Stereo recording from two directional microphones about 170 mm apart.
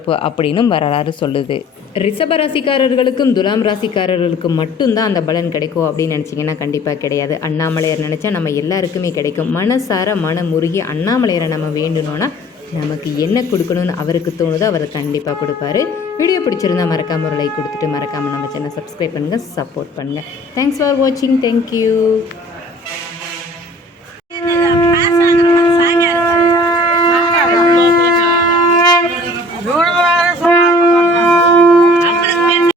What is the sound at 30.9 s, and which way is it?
Shofar, 10° left (ahead or behind).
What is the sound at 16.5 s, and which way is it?
Speech, 20° left (ahead or behind).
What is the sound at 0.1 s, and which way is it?
Speech, 35° left (ahead or behind).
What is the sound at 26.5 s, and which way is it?
Shofar, 25° left (ahead or behind).